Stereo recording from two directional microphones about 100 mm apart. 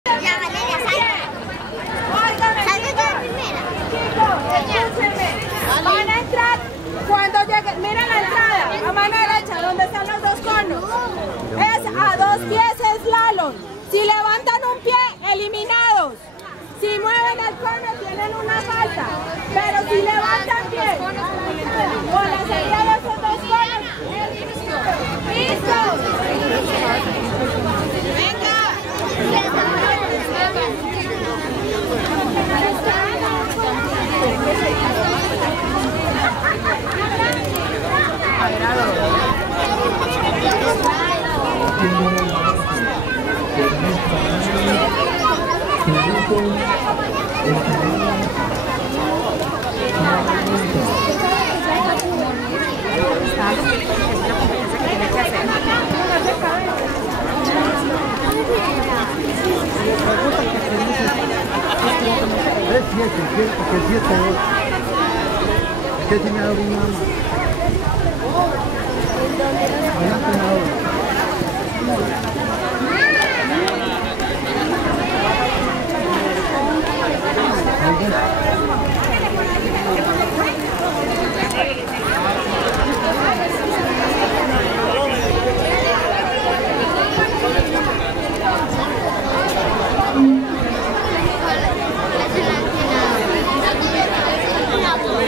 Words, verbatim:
Ya, Valeria, salta. Salta primero. Escúcheme. Van a entrar cuando lleguen. Mira la entrada. A mano derecha, donde están los dos conos. Es a dos pies slalom. Si levantan un pie, eliminados. Si mueven el cono, tienen una falta. Pero si levantan pie, con la salida de esos dos conos, ¡listo! ¡Venga! ¿Qué tiene alguna más?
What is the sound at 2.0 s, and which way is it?
Run, 20° left (ahead or behind).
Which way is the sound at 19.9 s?
5° left (ahead or behind).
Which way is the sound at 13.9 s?
50° left (ahead or behind).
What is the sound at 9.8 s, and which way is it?
Chatter, 25° left (ahead or behind).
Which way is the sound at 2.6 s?
5° right (ahead or behind).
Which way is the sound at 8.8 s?
25° left (ahead or behind).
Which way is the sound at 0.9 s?
25° left (ahead or behind).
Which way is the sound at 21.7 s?
5° left (ahead or behind).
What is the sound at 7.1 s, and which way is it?
Chatter, 25° left (ahead or behind).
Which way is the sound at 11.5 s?
30° left (ahead or behind).